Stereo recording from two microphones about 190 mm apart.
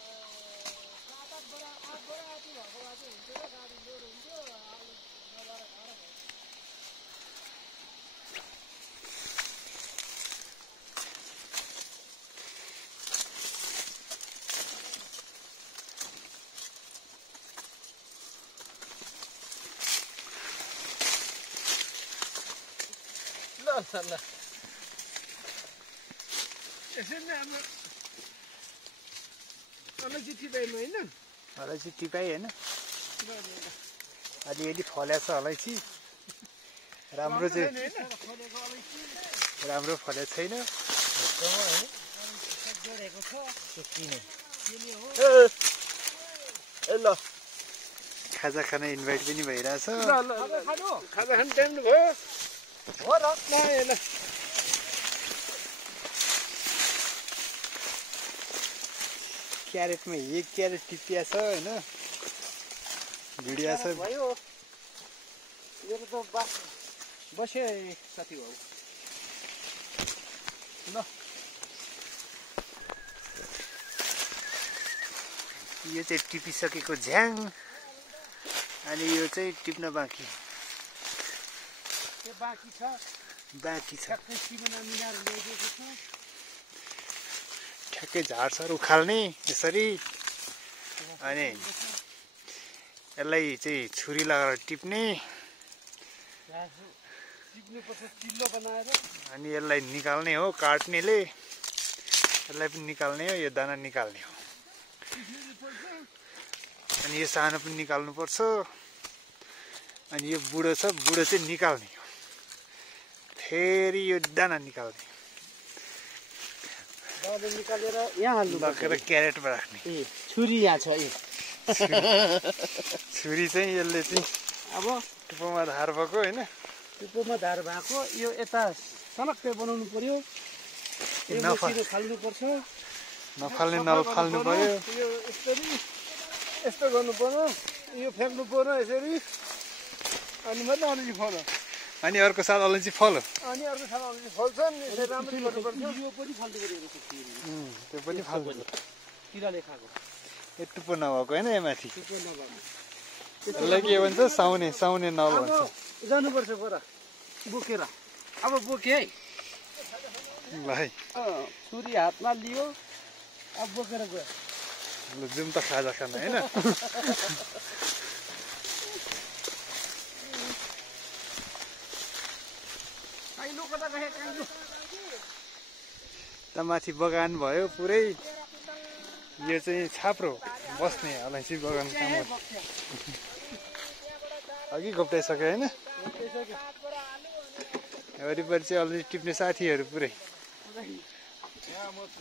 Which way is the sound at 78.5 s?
5° right (ahead or behind).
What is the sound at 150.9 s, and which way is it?
Speech, centre (ahead or behind).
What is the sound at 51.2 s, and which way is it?
Speech, 30° left (ahead or behind).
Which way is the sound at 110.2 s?
5° right (ahead or behind).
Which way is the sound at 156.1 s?
30° right (ahead or behind).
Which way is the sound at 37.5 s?
50° left (ahead or behind).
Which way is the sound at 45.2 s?
20° right (ahead or behind).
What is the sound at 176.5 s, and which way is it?
Speech, 5° right (ahead or behind).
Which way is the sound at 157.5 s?
15° right (ahead or behind).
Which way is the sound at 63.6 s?
5° right (ahead or behind).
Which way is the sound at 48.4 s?
Centre (ahead or behind).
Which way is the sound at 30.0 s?
55° left (ahead or behind).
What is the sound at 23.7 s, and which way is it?
Speech, 10° left (ahead or behind).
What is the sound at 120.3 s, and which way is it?
Speech, 35° right (ahead or behind).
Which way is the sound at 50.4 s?
25° right (ahead or behind).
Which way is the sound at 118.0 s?
5° right (ahead or behind).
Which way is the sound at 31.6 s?
15° right (ahead or behind).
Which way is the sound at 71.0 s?
5° left (ahead or behind).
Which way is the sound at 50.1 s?
15° left (ahead or behind).